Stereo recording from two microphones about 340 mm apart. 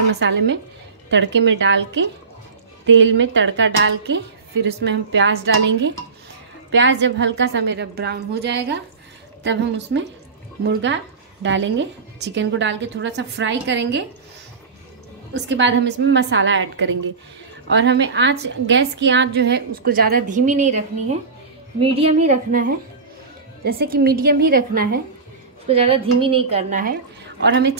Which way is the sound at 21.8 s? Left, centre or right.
Centre.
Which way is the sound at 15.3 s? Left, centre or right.
Right.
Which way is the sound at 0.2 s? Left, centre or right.
Right.